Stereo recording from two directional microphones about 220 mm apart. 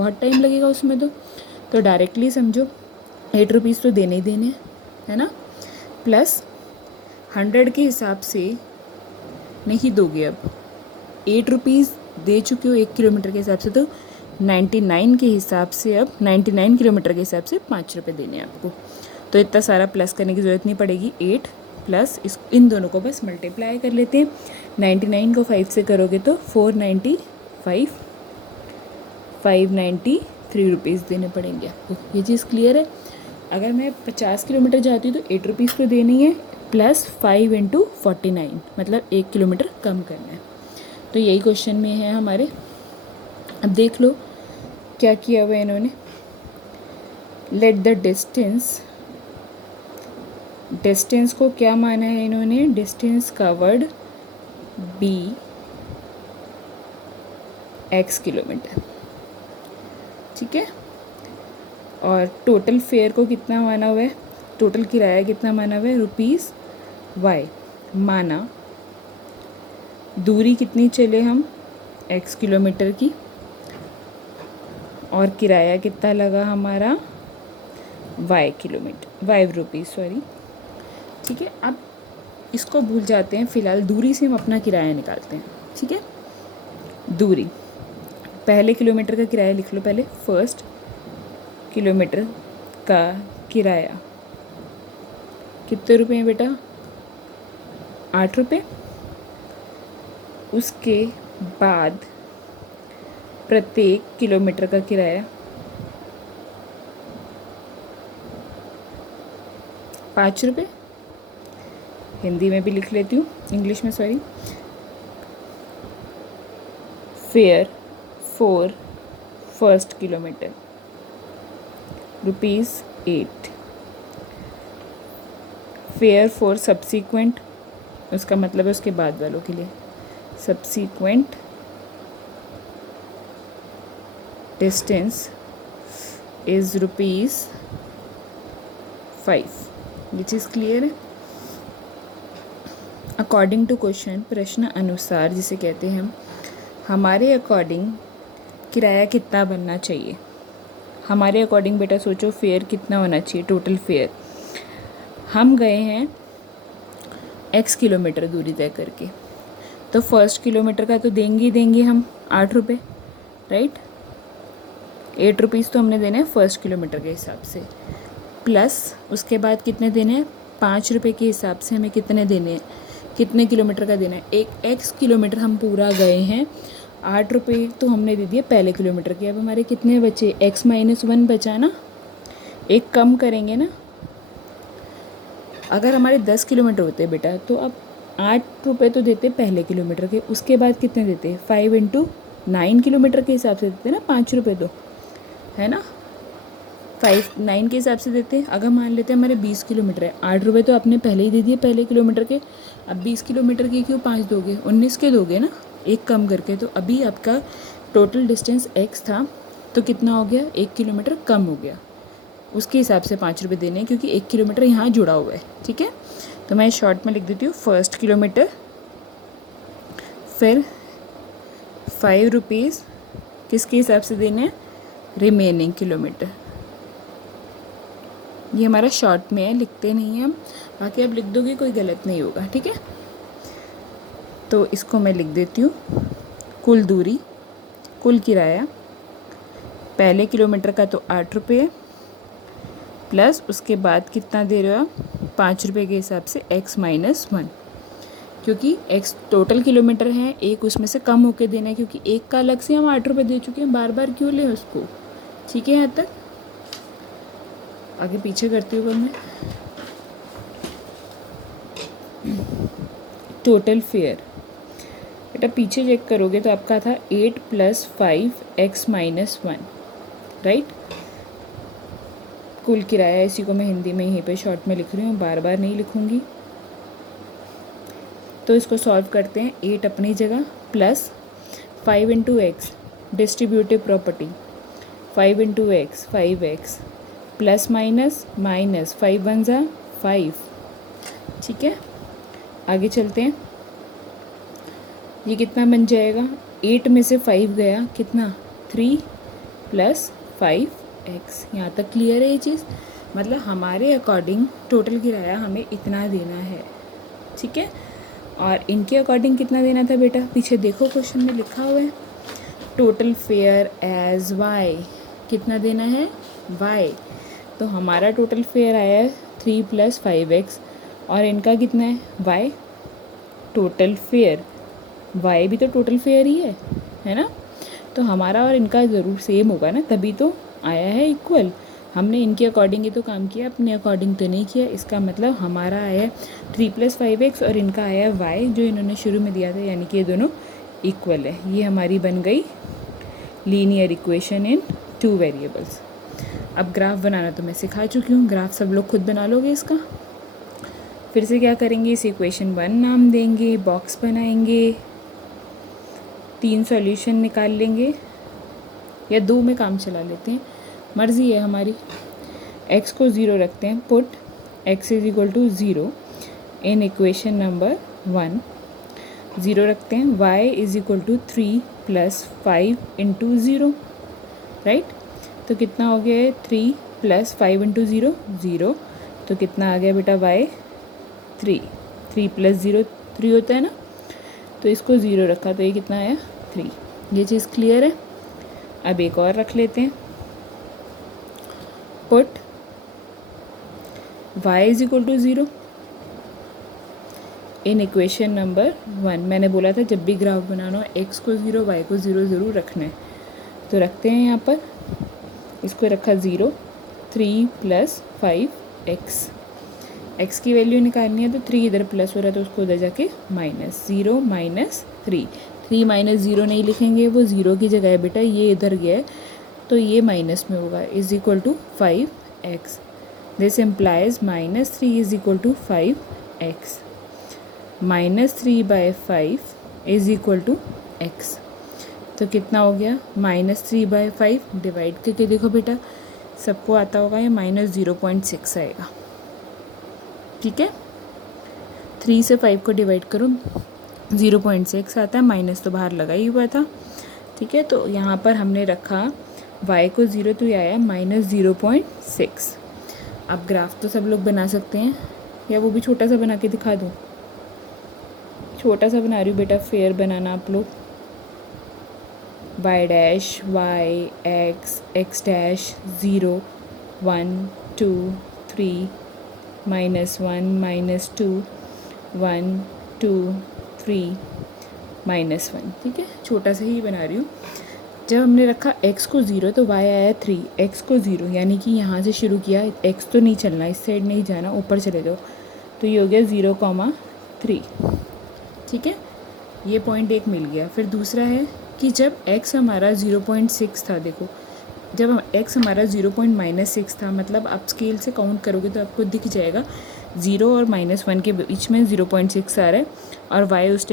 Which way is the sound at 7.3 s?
70° left (ahead or behind).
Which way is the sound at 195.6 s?
55° left (ahead or behind).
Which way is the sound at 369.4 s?
50° left (ahead or behind).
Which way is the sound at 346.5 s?
50° left (ahead or behind).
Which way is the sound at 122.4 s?
50° left (ahead or behind).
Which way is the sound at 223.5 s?
75° left (ahead or behind).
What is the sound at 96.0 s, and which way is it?
Speech, 55° left (ahead or behind).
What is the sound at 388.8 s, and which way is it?
Speech, 45° left (ahead or behind).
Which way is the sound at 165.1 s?
50° left (ahead or behind).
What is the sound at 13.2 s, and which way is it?
A woman's voice, 65° left (ahead or behind).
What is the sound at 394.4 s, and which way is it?
Speech, 50° left (ahead or behind).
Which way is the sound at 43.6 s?
60° left (ahead or behind).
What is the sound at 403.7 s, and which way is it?
Speech, 45° left (ahead or behind).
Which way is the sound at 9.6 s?
70° left (ahead or behind).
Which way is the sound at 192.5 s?
50° left (ahead or behind).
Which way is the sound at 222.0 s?
75° left (ahead or behind).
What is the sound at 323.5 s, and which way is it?
Speech, 35° left (ahead or behind).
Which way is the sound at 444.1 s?
70° left (ahead or behind).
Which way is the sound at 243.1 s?
85° left.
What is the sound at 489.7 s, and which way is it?
A woman's voice, 65° left (ahead or behind).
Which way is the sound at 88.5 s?
55° left (ahead or behind).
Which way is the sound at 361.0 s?
70° left (ahead or behind).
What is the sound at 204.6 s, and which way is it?
A woman's voice, 80° left.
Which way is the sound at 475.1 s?
50° left (ahead or behind).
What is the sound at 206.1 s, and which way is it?
A woman's voice, 70° left (ahead or behind).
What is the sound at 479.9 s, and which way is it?
Speech, 55° left (ahead or behind).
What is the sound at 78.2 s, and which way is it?
Speech, 45° left (ahead or behind).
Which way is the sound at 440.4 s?
60° left (ahead or behind).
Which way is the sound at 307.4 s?
50° left (ahead or behind).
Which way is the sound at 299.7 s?
50° left (ahead or behind).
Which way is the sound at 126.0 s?
45° left (ahead or behind).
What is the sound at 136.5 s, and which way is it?
Speech, 55° left (ahead or behind).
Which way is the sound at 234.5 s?
70° left (ahead or behind).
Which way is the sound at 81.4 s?
60° left (ahead or behind).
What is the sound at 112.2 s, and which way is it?
Speech, 45° left (ahead or behind).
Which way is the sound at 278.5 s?
50° left (ahead or behind).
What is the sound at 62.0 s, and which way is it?
Speech, 50° left (ahead or behind).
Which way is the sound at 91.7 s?
45° left (ahead or behind).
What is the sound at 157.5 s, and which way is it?
Speech, 50° left (ahead or behind).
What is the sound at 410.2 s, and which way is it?
A woman's voice, 60° left (ahead or behind).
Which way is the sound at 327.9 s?
50° left (ahead or behind).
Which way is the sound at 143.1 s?
60° left (ahead or behind).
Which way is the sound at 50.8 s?
50° left (ahead or behind).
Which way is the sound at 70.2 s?
55° left (ahead or behind).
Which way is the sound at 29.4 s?
40° left (ahead or behind).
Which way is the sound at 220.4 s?
80° left.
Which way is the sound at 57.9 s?
50° left (ahead or behind).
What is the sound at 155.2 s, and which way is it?
Speech, 45° left (ahead or behind).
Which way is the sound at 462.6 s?
50° left (ahead or behind).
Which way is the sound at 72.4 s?
55° left (ahead or behind).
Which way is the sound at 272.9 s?
55° left (ahead or behind).